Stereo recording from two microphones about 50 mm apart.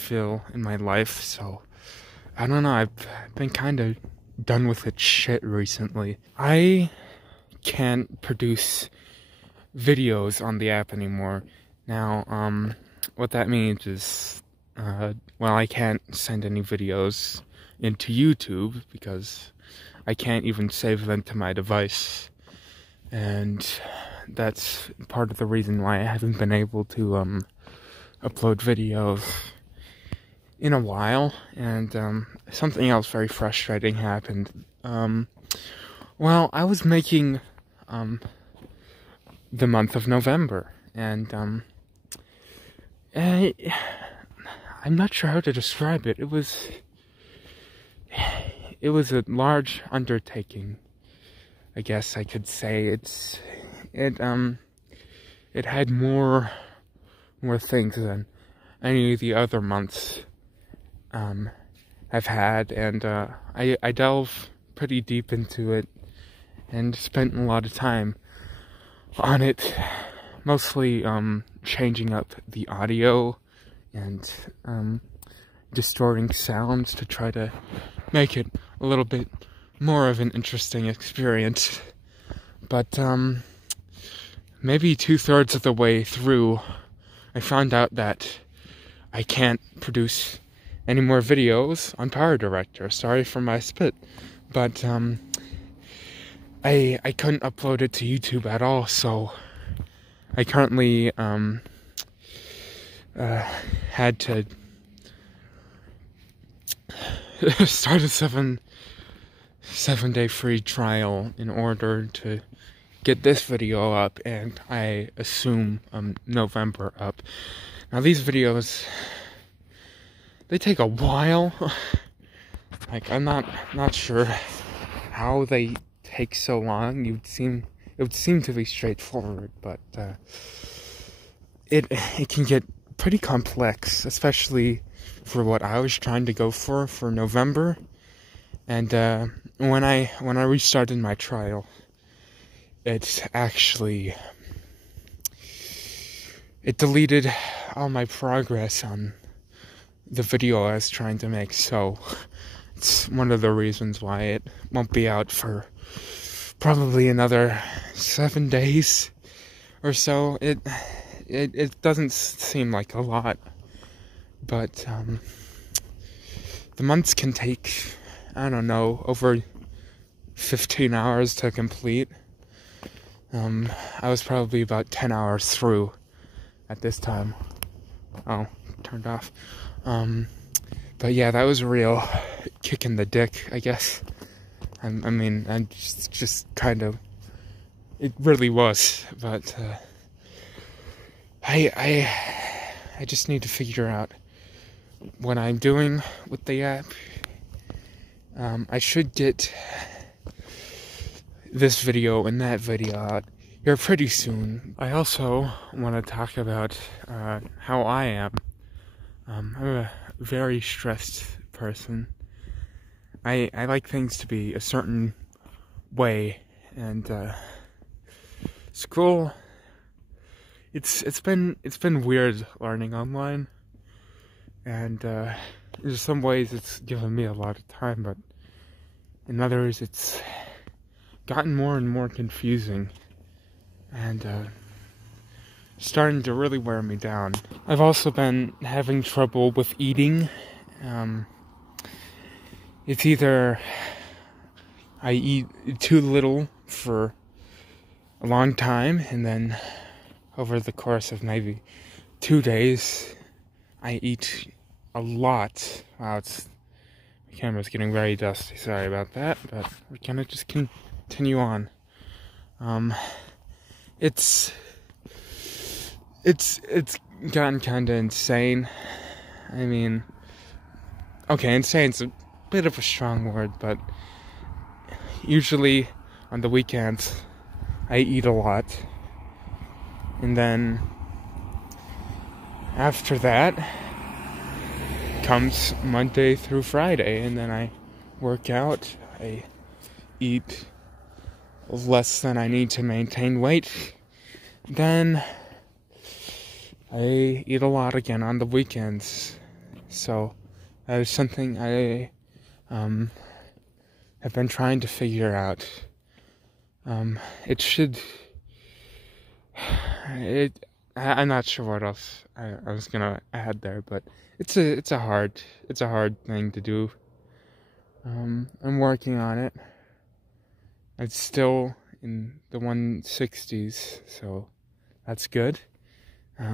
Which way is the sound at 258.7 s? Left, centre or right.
Right.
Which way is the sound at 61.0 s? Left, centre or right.
Left.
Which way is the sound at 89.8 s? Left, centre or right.
Left.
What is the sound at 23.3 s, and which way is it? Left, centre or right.
Speech, centre.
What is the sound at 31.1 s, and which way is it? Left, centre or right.
Speech, centre.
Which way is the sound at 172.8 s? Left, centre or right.
Centre.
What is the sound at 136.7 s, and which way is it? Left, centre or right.
Speech, centre.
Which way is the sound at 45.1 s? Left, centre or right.
Left.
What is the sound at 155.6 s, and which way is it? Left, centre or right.
Speech, centre.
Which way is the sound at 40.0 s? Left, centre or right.
Centre.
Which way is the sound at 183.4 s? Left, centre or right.
Centre.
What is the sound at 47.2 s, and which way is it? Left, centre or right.
Gasp, centre.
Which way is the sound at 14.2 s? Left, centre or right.
Centre.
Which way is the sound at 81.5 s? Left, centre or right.
Left.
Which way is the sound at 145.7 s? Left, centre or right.
Centre.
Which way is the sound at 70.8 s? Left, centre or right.
Left.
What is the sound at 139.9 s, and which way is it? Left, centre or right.
Speech, left.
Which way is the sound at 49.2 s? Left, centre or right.
Left.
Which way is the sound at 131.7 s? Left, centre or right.
Left.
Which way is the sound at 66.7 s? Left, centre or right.
Left.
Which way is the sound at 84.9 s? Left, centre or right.
Centre.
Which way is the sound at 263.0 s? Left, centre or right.
Left.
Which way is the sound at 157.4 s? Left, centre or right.
Centre.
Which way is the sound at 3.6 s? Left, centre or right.
Centre.